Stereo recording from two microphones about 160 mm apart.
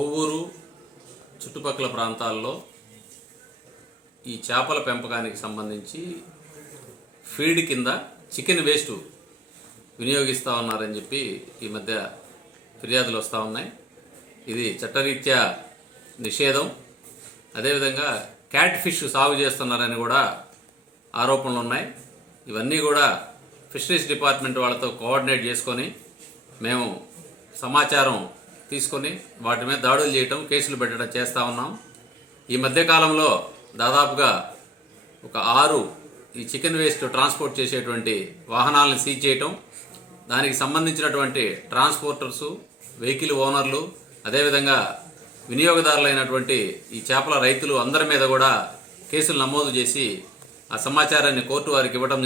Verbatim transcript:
కొవ్వూరు చుట్టుపక్కల ప్రాంతాల్లో ఈ చేపల పెంపకానికి సంబంధించి ఫీడ్ కింద చికెన్ వేస్ట్ వినియోగిస్తూ ఉన్నారని చెప్పి ఈ మధ్య ఫిర్యాదులు వస్తూ ఉన్నాయి. ఇది చట్టరీత్యా నిషేధం. అదేవిధంగా క్యాట్ ఫిష్ సాగు చేస్తున్నారని కూడా ఆరోపణలు ఉన్నాయి. ఇవన్నీ కూడా ఫిషరీస్ డిపార్ట్మెంట్ వాళ్ళతో కోఆర్డినేట్ చేసుకొని మేము సమాచారం తీసుకొని వాటి మీద దాడులు చేయటం, కేసులు పెట్టడం చేస్తూ ఉన్నాం. ఈ మధ్యకాలంలో దాదాపుగా ఒక ఆరు ఈ చికెన్ వేస్ట్ ట్రాన్స్పోర్ట్ చేసేటువంటి వాహనాలను సీజ్ చేయటం, దానికి సంబంధించినటువంటి ట్రాన్స్పోర్టర్సు, వెహికల్ ఓనర్లు, అదేవిధంగా వినియోగదారులైనటువంటి ఈ చేపల రైతులు అందరి మీద కూడా కేసులు నమోదు చేసి ఆ సమాచారాన్ని కోర్టు వారికి ఇవ్వడం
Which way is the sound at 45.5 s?
20° left (ahead or behind).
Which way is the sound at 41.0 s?
15° left (ahead or behind).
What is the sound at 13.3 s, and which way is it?
Speech, 20° left (ahead or behind).